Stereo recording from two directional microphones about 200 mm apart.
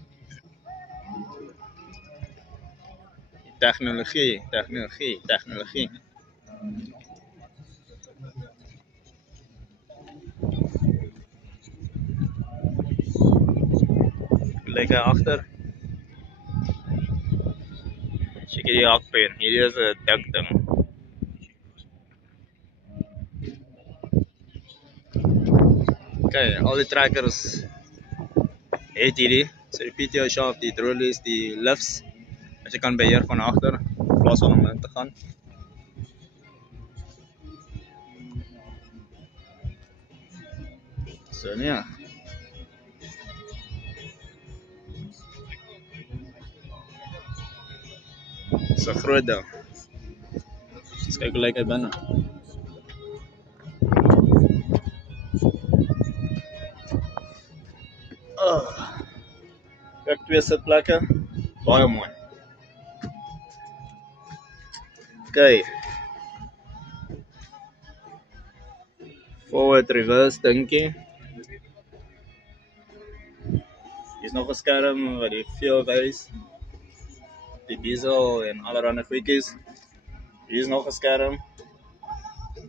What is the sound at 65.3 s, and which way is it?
Speech, 10° right (ahead or behind).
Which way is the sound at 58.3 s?
5° right (ahead or behind).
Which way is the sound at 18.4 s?
10° right (ahead or behind).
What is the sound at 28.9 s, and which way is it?
Speech, 55° right (ahead or behind).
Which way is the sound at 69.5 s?
15° right (ahead or behind).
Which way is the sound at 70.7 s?
35° right (ahead or behind).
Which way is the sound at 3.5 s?
Centre (ahead or behind).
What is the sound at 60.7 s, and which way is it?
Speech, 10° right (ahead or behind).